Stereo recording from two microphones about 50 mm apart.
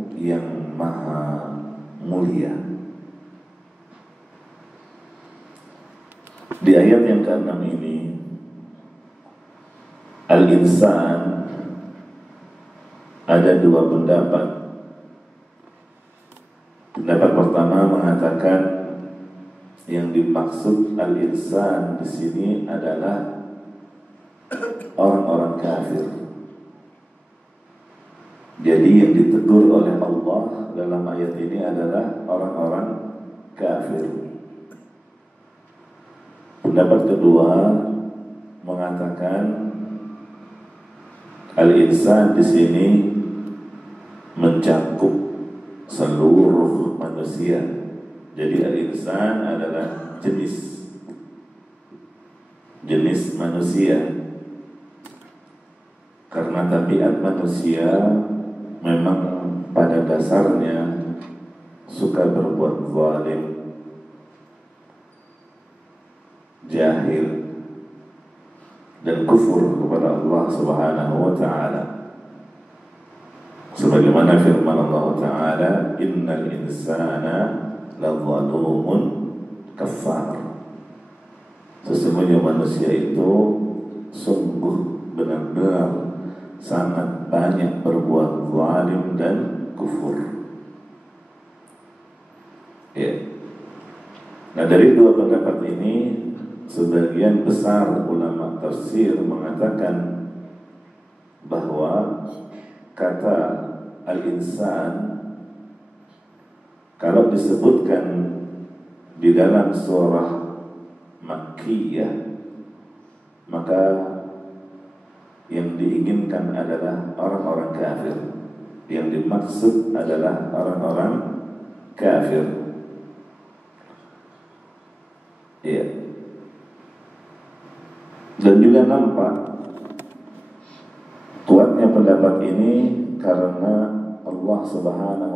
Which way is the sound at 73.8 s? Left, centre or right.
Centre.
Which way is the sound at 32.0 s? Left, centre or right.
Centre.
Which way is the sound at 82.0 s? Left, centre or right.
Centre.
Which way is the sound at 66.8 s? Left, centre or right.
Centre.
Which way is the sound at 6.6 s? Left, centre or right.
Centre.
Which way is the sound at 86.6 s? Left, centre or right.
Centre.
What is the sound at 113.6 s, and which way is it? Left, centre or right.
A man's voice, centre.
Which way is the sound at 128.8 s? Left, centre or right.
Centre.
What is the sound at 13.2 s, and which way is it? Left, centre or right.
A man's voice, centre.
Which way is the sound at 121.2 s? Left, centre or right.
Centre.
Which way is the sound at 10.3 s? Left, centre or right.
Centre.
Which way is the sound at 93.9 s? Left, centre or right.
Centre.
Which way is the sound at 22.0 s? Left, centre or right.
Right.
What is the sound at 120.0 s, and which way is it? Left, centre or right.
A man's voice, centre.